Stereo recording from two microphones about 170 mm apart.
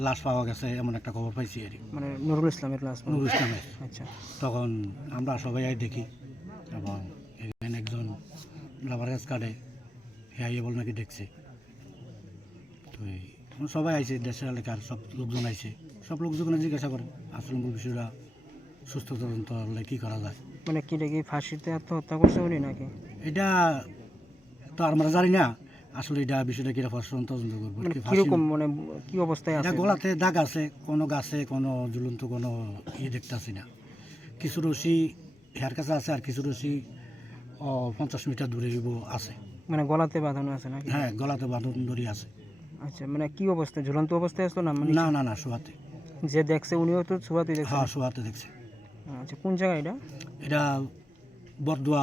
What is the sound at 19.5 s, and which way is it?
Speech, 35° left (ahead or behind).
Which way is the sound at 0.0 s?
40° left (ahead or behind).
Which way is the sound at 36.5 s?
40° left (ahead or behind).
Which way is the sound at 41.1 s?
35° left (ahead or behind).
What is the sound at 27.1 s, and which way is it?
Speech, 15° left (ahead or behind).